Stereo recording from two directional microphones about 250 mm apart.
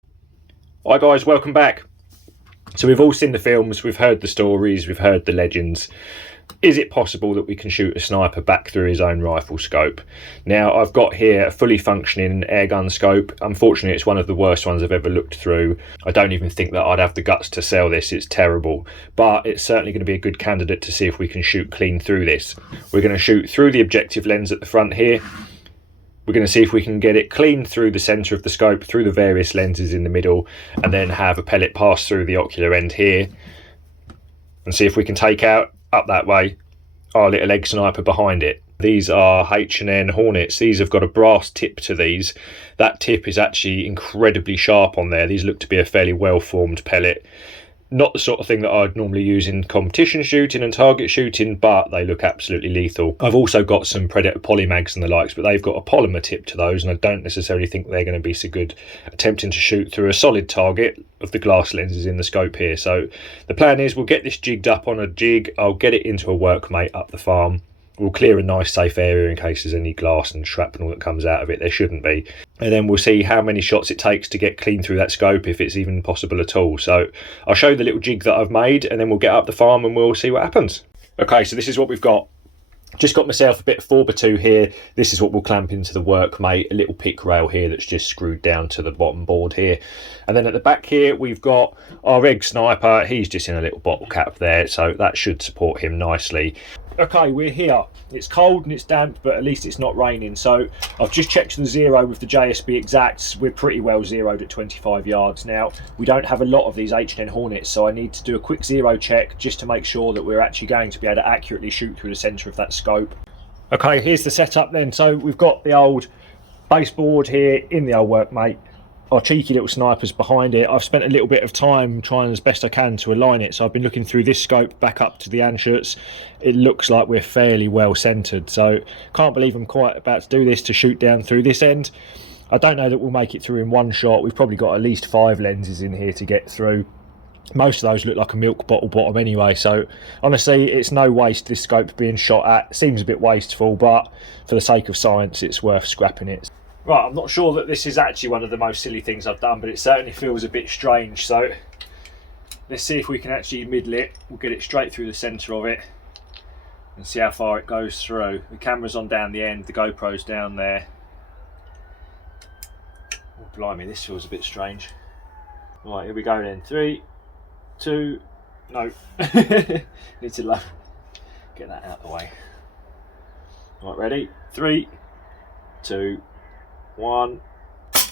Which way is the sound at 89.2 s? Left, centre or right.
Centre.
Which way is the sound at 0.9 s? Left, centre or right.
Centre.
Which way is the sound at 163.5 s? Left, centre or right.
Centre.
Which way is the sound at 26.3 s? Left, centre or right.
Centre.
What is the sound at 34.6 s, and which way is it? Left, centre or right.
Speech, centre.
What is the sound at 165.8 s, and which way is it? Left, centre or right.
Speech, centre.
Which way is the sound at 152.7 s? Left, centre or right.
Centre.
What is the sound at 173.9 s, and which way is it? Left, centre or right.
Speech, centre.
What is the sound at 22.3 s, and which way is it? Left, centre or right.
Speech, centre.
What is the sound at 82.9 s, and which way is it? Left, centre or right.
Speech, centre.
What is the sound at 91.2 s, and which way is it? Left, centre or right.
Speech, centre.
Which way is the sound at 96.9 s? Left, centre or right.
Right.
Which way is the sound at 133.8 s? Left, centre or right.
Centre.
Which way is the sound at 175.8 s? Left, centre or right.
Centre.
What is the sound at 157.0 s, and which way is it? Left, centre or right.
Speech, centre.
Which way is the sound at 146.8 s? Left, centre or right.
Centre.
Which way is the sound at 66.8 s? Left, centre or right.
Centre.